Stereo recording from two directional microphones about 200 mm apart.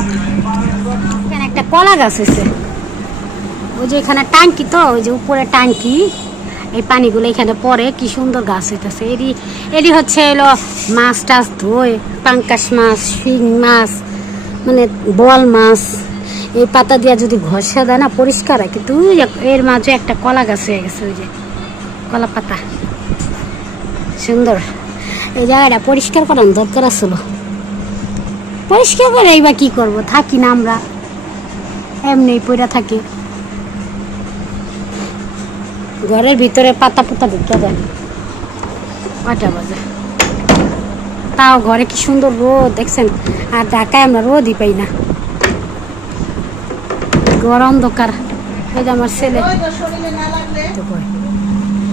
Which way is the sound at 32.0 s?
15° left (ahead or behind).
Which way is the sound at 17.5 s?
15° left (ahead or behind).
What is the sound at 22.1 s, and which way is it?
Speech, centre (ahead or behind).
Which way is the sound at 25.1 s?
15° left (ahead or behind).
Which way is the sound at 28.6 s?
30° left (ahead or behind).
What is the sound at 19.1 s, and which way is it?
Speech, centre (ahead or behind).